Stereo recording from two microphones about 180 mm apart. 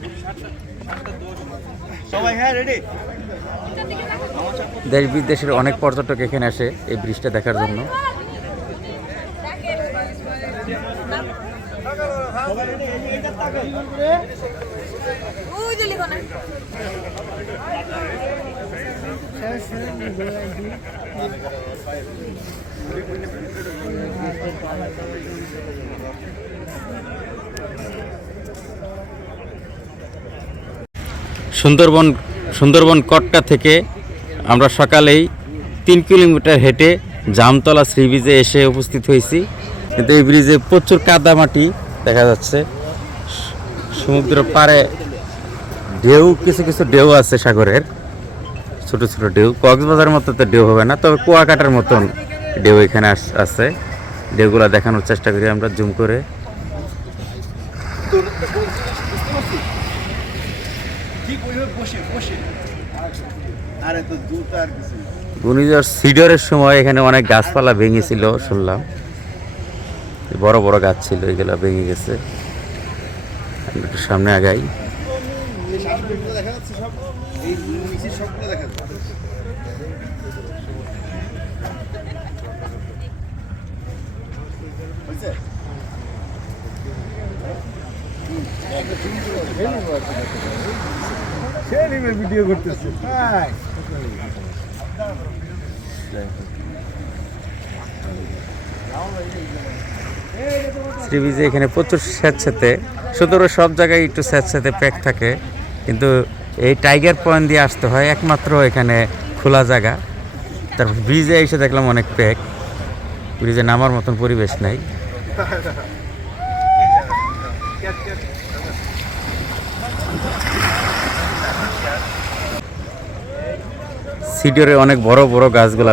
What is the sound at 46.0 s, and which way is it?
Speech, 20° right (ahead or behind).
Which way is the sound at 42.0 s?
25° right (ahead or behind).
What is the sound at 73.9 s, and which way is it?
Speech, 25° right (ahead or behind).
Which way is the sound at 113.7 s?
20° right (ahead or behind).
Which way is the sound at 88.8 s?
55° left (ahead or behind).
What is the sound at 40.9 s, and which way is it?
Speech, 35° right (ahead or behind).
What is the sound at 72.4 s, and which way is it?
Waves, 55° left (ahead or behind).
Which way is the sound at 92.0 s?
55° left (ahead or behind).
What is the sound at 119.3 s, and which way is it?
Boat, 35° left (ahead or behind).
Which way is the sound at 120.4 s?
10° right (ahead or behind).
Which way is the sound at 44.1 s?
30° right (ahead or behind).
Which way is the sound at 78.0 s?
55° left (ahead or behind).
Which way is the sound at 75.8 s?
50° left (ahead or behind).